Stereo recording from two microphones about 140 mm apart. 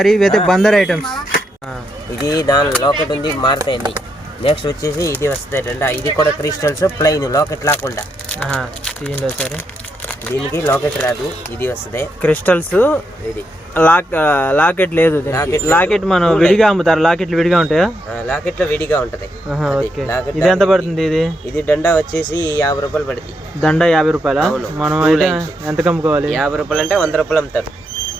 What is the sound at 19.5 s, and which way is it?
Speech, 5° right (ahead or behind).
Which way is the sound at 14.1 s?
15° left (ahead or behind).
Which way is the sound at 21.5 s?
15° left (ahead or behind).